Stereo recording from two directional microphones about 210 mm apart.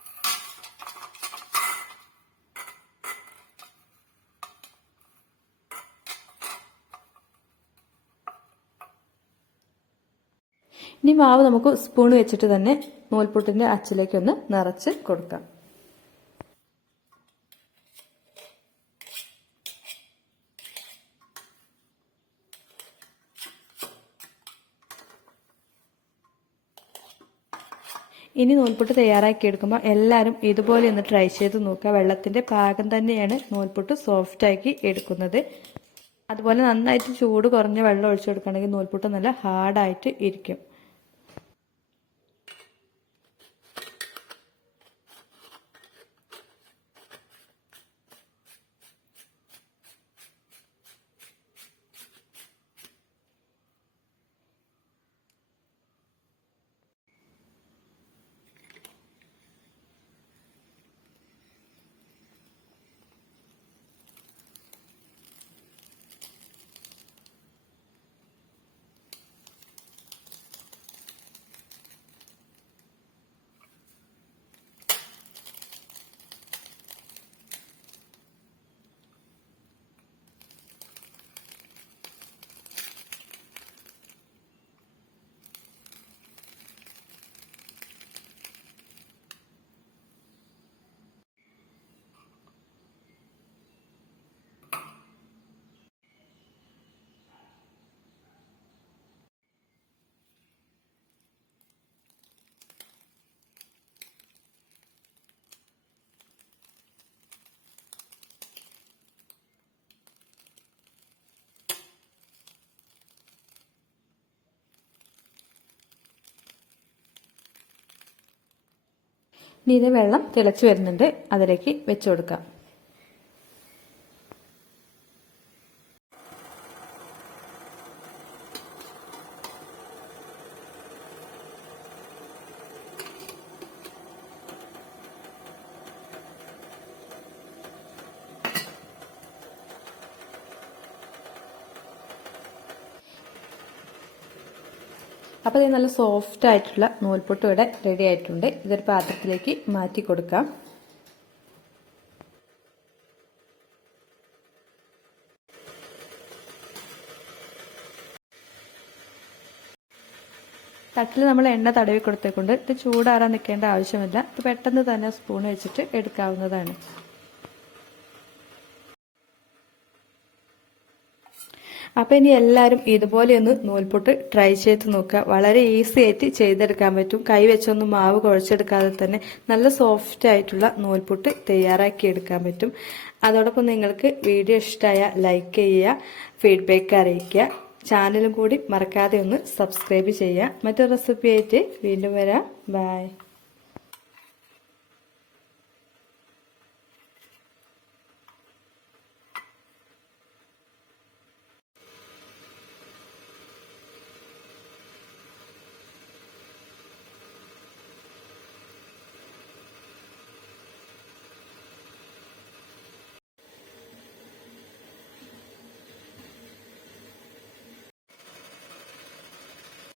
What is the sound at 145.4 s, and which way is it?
A woman's voice, 20° left (ahead or behind).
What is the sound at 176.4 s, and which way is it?
A woman's voice, 45° left (ahead or behind).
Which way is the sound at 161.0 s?
35° left (ahead or behind).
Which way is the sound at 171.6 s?
35° left (ahead or behind).